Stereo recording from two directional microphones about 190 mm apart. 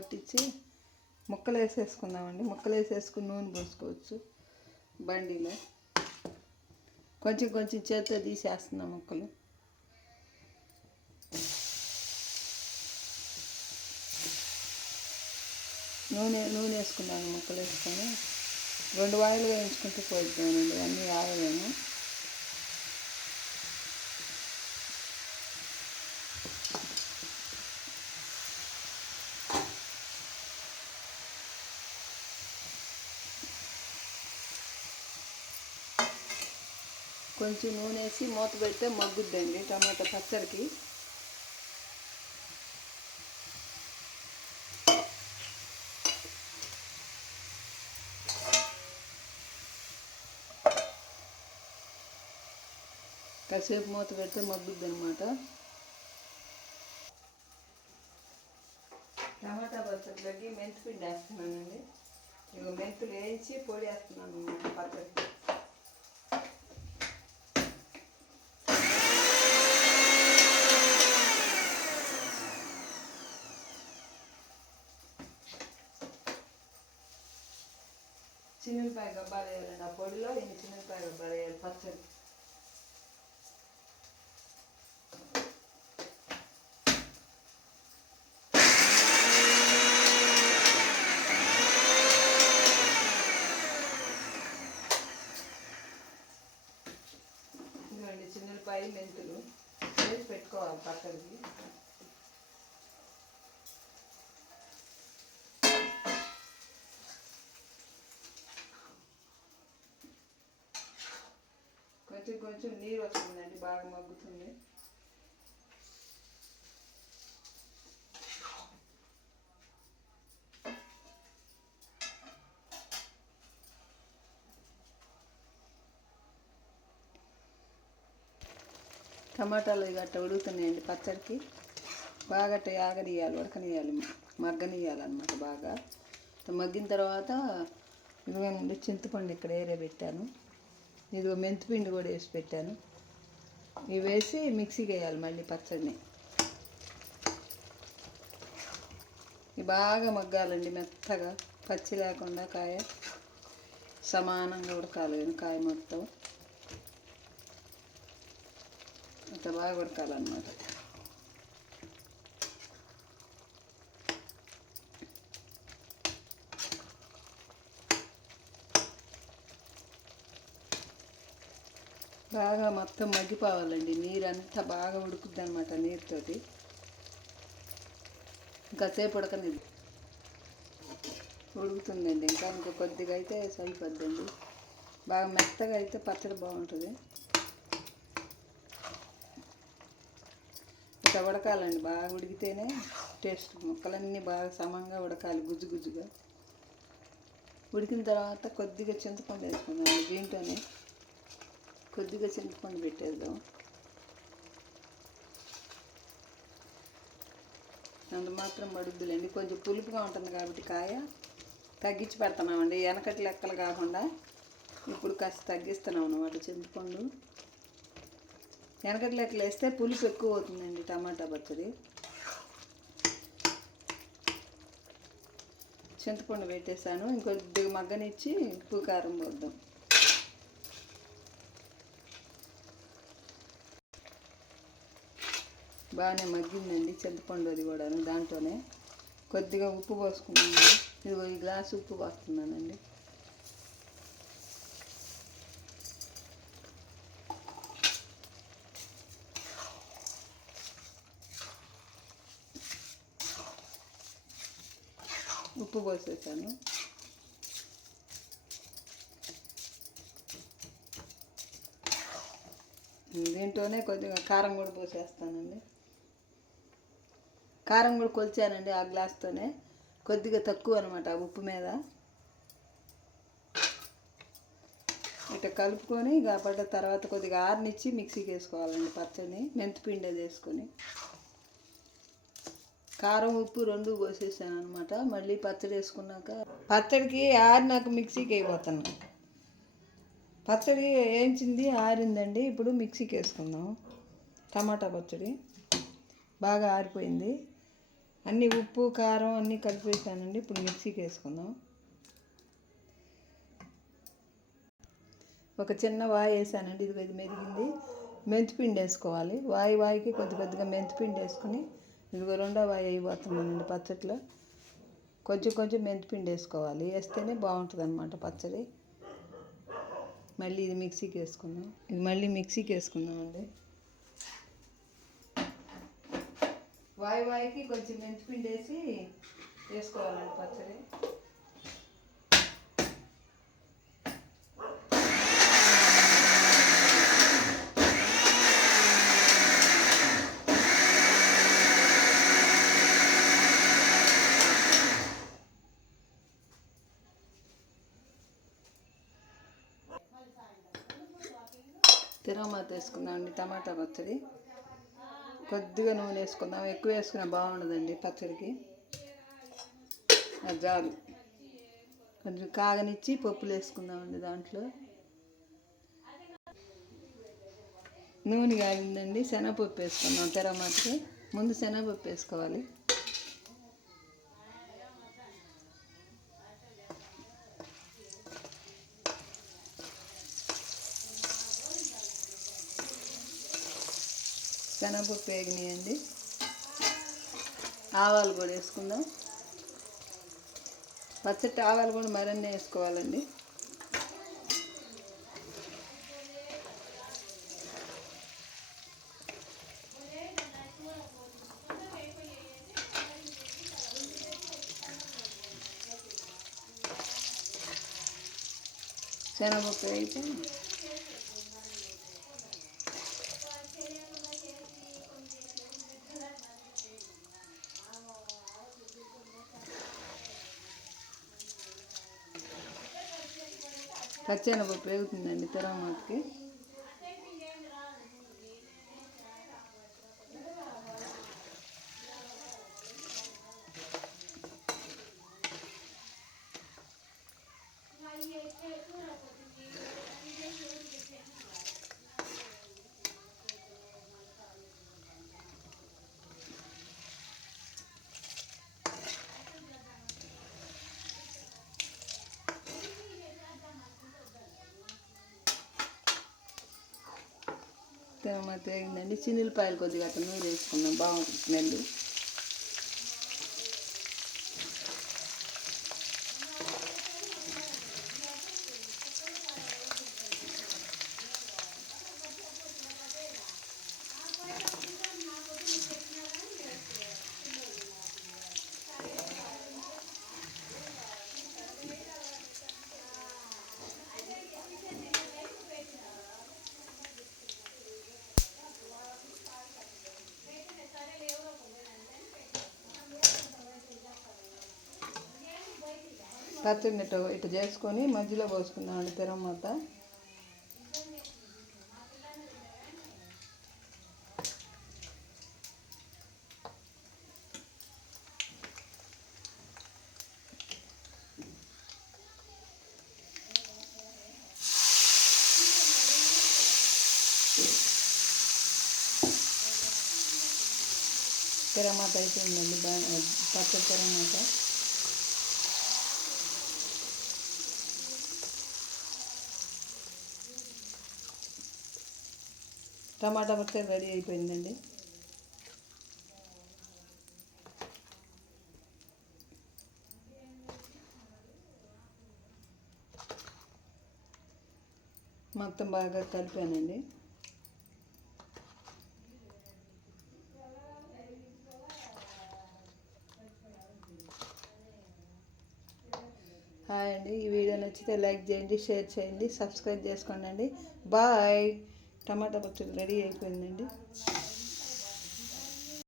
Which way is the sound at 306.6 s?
20° left (ahead or behind).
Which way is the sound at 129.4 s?
10° left (ahead or behind).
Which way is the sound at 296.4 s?
20° left (ahead or behind).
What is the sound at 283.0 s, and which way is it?
Speech, 25° left (ahead or behind).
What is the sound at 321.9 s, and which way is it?
Speech, 40° left (ahead or behind).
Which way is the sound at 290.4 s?
25° left (ahead or behind).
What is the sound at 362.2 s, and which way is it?
Speech, 25° left (ahead or behind).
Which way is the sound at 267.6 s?
20° left (ahead or behind).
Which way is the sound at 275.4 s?
25° left (ahead or behind).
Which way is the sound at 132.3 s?
20° left (ahead or behind).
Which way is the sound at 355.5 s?
20° left (ahead or behind).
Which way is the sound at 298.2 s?
30° left (ahead or behind).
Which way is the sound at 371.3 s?
20° left (ahead or behind).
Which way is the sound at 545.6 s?
25° left (ahead or behind).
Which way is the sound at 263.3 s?
25° left (ahead or behind).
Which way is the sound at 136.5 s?
20° left (ahead or behind).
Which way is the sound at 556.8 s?
20° left (ahead or behind).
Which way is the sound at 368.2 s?
30° left (ahead or behind).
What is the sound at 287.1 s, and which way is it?
Speech, 30° left (ahead or behind).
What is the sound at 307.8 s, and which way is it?
Speech, 20° left (ahead or behind).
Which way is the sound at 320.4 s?
25° left (ahead or behind).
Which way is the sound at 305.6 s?
15° left (ahead or behind).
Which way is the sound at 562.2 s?
30° left (ahead or behind).